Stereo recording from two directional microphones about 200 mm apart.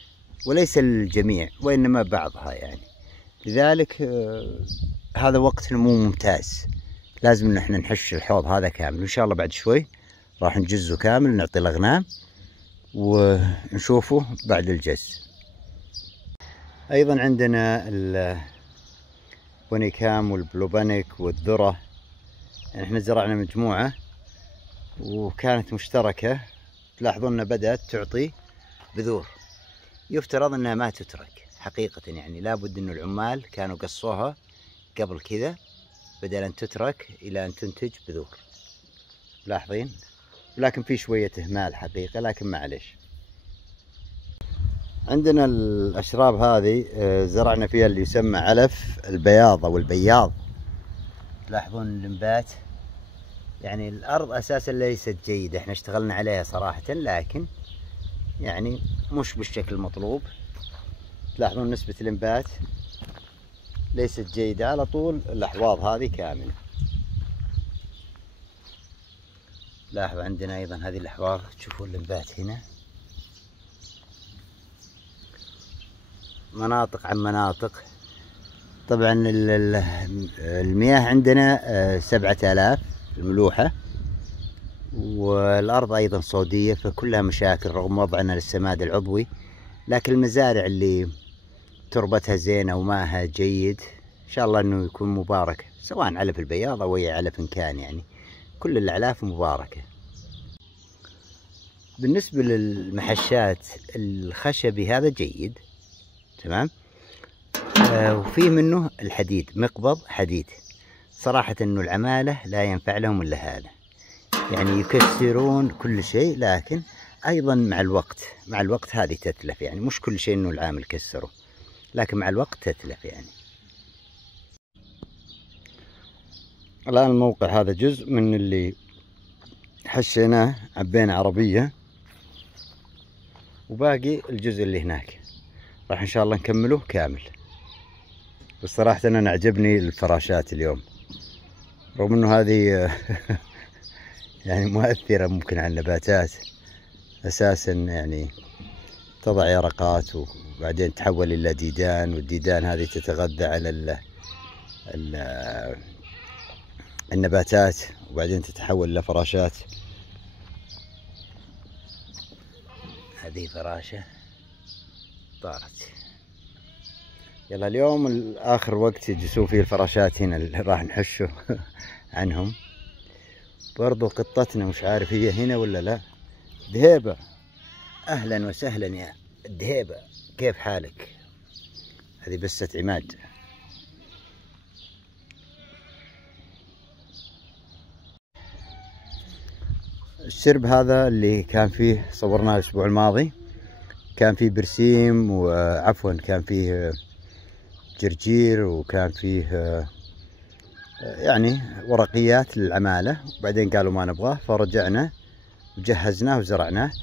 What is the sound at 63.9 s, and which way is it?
Speech, centre (ahead or behind).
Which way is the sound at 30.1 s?
Centre (ahead or behind).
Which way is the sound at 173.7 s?
10° left (ahead or behind).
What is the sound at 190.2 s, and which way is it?
Speech, 15° left (ahead or behind).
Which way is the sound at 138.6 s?
5° right (ahead or behind).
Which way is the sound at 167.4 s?
10° left (ahead or behind).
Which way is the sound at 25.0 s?
5° left (ahead or behind).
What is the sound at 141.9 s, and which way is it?
Speech, 15° left (ahead or behind).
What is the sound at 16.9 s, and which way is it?
Speech, centre (ahead or behind).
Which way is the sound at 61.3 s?
10° left (ahead or behind).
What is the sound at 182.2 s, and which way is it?
Speech, 15° left (ahead or behind).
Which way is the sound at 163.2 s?
10° left (ahead or behind).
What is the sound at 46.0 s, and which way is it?
Speech, 10° left (ahead or behind).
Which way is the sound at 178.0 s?
15° left (ahead or behind).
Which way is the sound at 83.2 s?
25° left (ahead or behind).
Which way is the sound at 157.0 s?
15° left (ahead or behind).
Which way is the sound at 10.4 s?
15° left (ahead or behind).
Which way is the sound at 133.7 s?
5° left (ahead or behind).